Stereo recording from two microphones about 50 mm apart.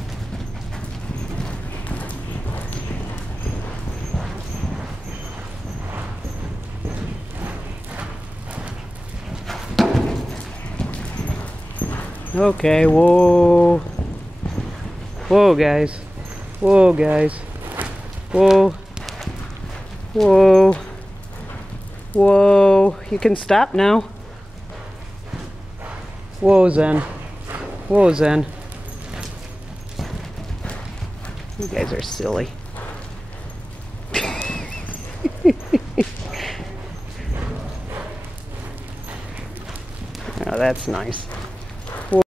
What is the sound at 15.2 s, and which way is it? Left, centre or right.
Speech, centre.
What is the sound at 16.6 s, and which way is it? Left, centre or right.
Speech, right.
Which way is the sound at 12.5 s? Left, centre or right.
Centre.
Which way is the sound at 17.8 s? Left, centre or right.
Right.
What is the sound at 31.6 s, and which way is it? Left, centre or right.
Speech, centre.